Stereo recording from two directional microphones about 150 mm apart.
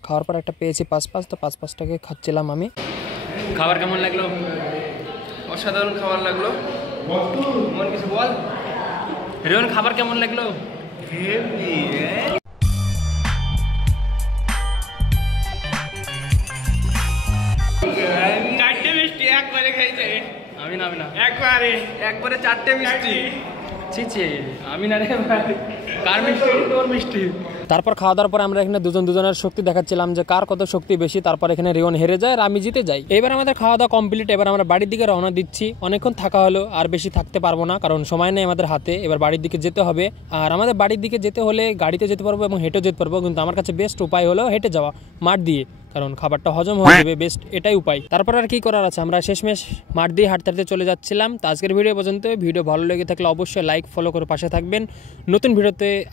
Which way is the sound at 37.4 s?
40° left (ahead or behind).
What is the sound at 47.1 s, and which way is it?
Speech, 45° left (ahead or behind).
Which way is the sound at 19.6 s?
70° right (ahead or behind).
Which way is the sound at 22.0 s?
15° right (ahead or behind).